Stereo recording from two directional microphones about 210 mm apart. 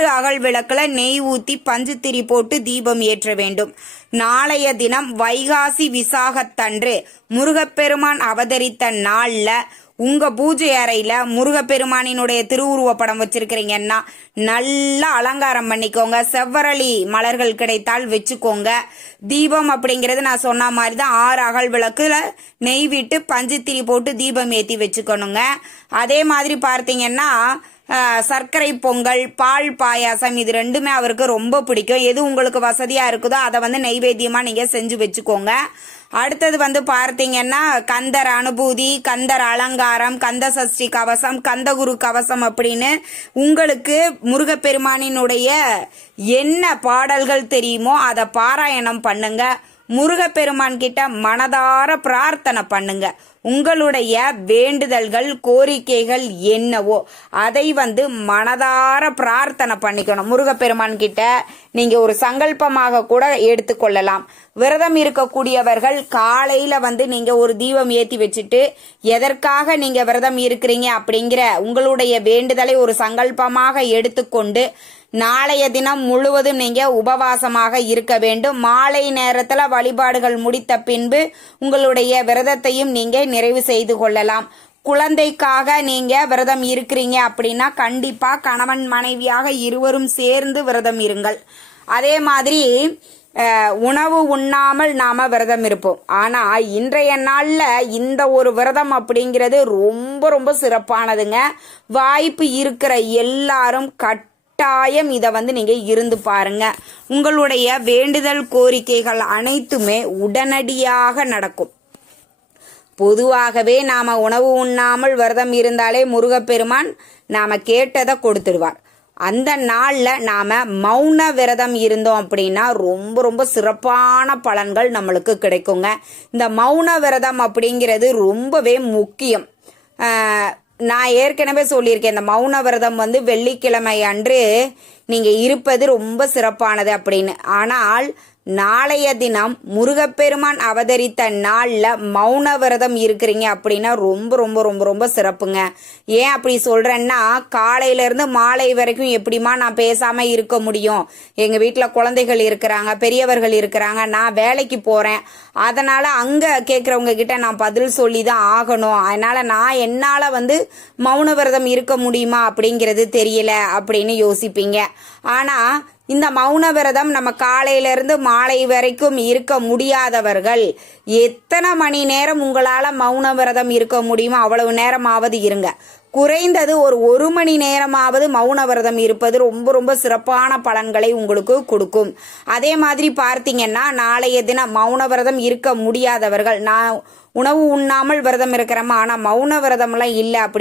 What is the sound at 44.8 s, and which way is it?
A woman's voice, 15° left (ahead or behind).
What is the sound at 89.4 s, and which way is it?
Speech, 20° left (ahead or behind).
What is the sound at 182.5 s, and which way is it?
A woman's voice, centre (ahead or behind).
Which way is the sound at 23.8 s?
Centre (ahead or behind).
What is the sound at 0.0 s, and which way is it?
Speech, centre (ahead or behind).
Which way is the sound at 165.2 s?
Centre (ahead or behind).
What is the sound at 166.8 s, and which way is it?
A woman's voice, centre (ahead or behind).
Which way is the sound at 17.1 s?
5° right (ahead or behind).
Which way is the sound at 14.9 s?
5° right (ahead or behind).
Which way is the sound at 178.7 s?
5° right (ahead or behind).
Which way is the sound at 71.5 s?
Centre (ahead or behind).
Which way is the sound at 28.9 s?
Centre (ahead or behind).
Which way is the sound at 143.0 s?
Centre (ahead or behind).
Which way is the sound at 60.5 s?
Centre (ahead or behind).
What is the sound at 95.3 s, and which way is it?
A woman's voice, 5° left (ahead or behind).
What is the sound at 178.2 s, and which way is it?
Speech, 20° right (ahead or behind).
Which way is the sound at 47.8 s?
5° left (ahead or behind).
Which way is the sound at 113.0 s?
Centre (ahead or behind).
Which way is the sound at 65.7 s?
10° left (ahead or behind).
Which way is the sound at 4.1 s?
Centre (ahead or behind).